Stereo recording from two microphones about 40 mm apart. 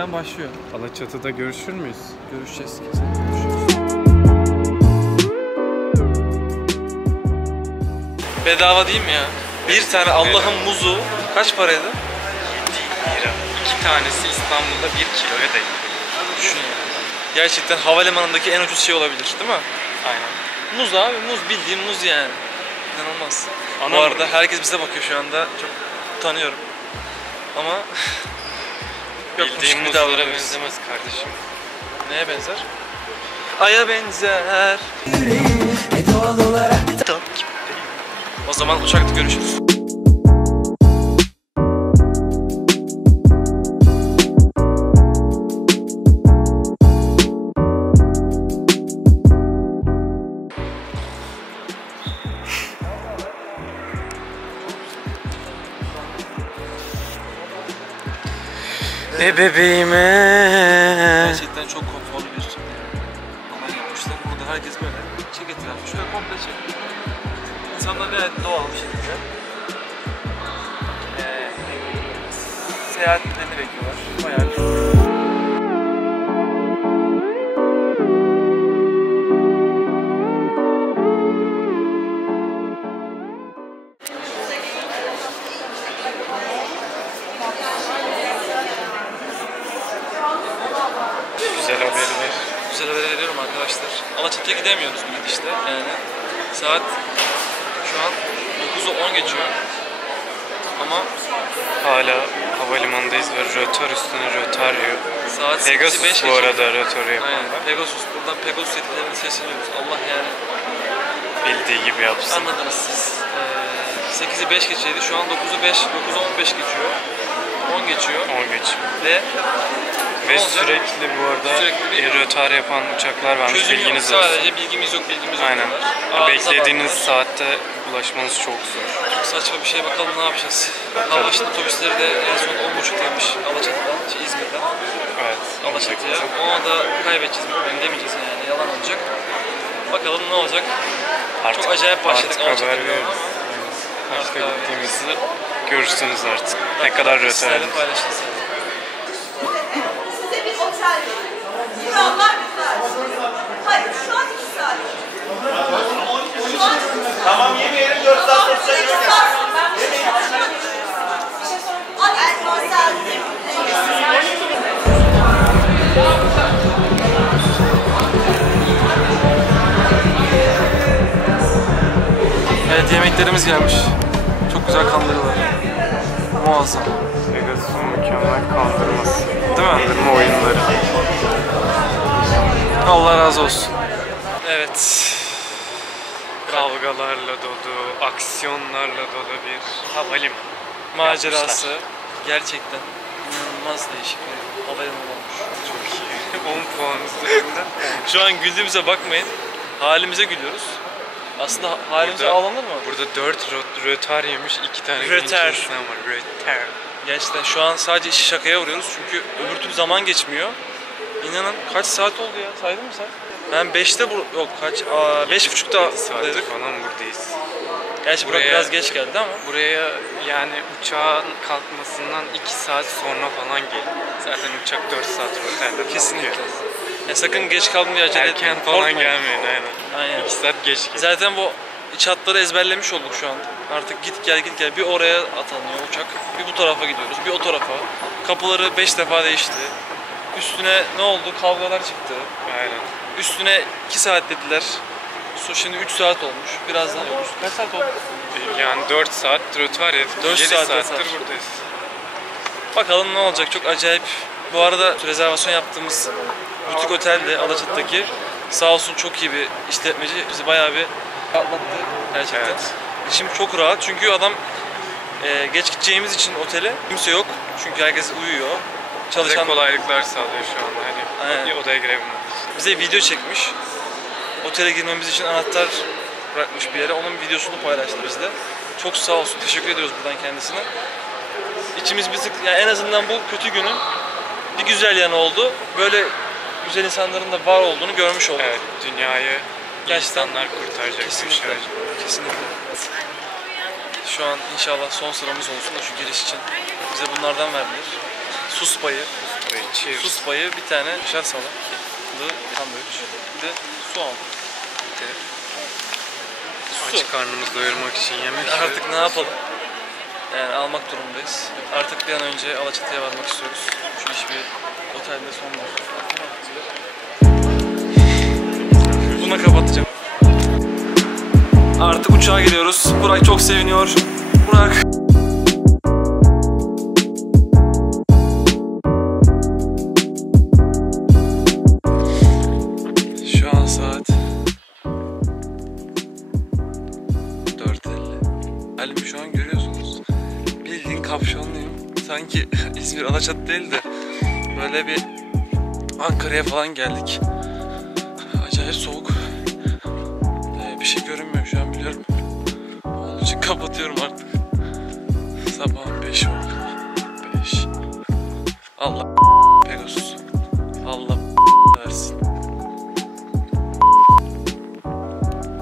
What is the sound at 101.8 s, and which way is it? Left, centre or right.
A man's voice, centre.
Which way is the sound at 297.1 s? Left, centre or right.
Centre.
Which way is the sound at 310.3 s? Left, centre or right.
Centre.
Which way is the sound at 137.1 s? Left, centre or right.
Centre.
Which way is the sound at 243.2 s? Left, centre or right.
Centre.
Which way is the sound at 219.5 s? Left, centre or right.
Centre.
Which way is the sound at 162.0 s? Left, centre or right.
Centre.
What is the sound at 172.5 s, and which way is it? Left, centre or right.
Music, centre.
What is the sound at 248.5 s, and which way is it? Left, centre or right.
Speech, left.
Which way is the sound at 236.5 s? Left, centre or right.
Centre.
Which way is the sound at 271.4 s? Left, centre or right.
Centre.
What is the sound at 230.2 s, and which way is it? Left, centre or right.
Speech, centre.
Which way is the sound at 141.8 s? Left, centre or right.
Centre.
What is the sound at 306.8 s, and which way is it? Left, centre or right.
Speech, centre.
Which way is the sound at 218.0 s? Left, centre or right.
Centre.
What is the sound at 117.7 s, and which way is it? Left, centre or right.
Speech, centre.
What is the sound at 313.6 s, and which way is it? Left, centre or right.
Speech, centre.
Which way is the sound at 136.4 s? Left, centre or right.
Centre.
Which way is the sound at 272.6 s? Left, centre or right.
Centre.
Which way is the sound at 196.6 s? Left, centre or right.
Centre.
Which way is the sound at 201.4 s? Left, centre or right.
Centre.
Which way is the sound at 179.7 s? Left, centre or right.
Centre.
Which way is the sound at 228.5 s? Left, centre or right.
Centre.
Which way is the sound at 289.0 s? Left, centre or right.
Centre.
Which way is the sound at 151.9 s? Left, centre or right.
Centre.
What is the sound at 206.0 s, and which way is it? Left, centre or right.
Speech, centre.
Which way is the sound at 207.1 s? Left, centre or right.
Centre.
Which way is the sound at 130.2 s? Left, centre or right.
Centre.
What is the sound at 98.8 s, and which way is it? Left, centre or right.
Speech, centre.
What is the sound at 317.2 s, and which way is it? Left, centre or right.
Music, centre.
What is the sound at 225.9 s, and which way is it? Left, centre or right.
Speech, centre.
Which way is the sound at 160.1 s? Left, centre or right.
Centre.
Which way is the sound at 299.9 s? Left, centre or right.
Centre.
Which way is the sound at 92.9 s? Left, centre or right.
Centre.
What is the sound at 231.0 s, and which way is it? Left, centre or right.
A man's voice, centre.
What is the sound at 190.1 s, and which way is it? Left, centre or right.
Speech, centre.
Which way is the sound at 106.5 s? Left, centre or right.
Centre.